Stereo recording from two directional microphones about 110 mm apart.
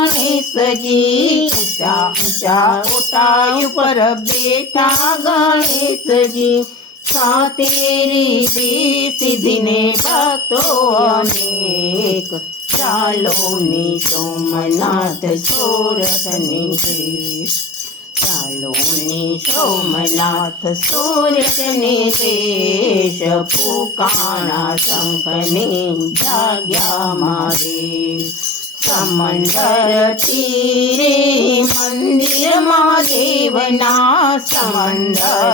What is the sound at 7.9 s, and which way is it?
Music, 45° left (ahead or behind).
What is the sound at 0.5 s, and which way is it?
Music, 50° left (ahead or behind).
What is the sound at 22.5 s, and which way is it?
Music, 50° left (ahead or behind).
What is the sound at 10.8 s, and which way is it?
Music, 35° left (ahead or behind).